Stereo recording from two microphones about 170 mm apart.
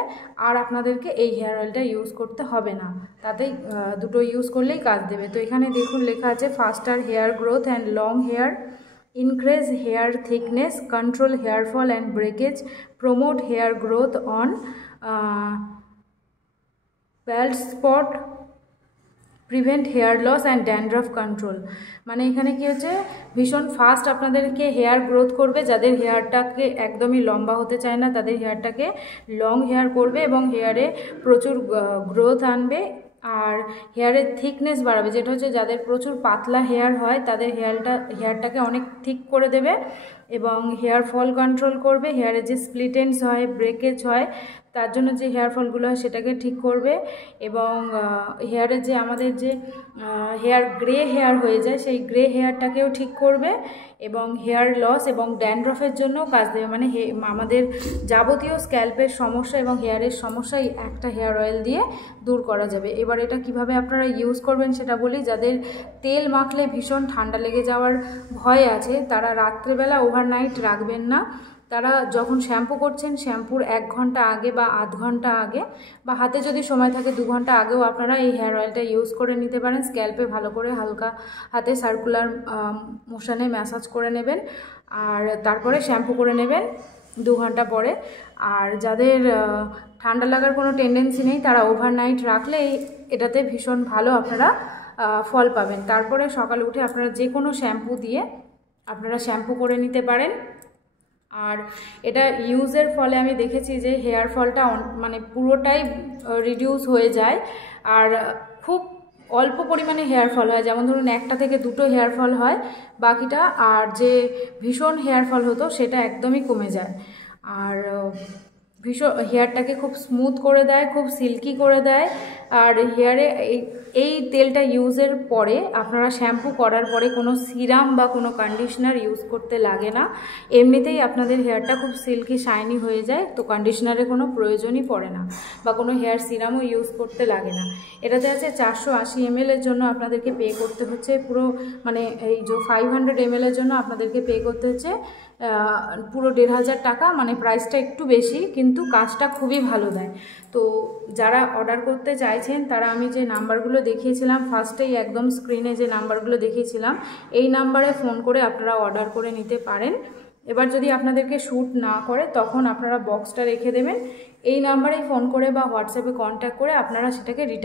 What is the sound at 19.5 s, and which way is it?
A woman's voice, 25° left (ahead or behind).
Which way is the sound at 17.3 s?
25° left (ahead or behind).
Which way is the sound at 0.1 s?
30° left (ahead or behind).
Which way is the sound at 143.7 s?
30° left (ahead or behind).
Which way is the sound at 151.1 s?
40° left (ahead or behind).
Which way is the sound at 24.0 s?
30° left (ahead or behind).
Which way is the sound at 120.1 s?
25° left (ahead or behind).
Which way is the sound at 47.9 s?
35° left (ahead or behind).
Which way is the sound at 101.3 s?
35° left (ahead or behind).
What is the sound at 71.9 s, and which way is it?
A woman's voice, 25° left (ahead or behind).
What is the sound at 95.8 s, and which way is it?
A woman's voice, 25° left (ahead or behind).